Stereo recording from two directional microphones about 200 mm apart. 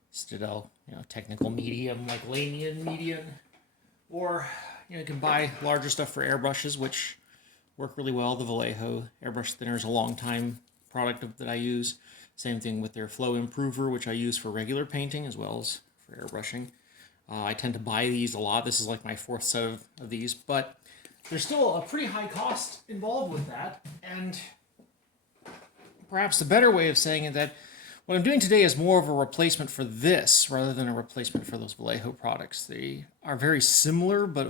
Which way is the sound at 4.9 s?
50° left (ahead or behind).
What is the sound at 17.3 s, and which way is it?
Speech, 45° left (ahead or behind).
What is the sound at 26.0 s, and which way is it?
Speech, 40° left (ahead or behind).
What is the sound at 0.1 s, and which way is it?
Speech, 40° left (ahead or behind).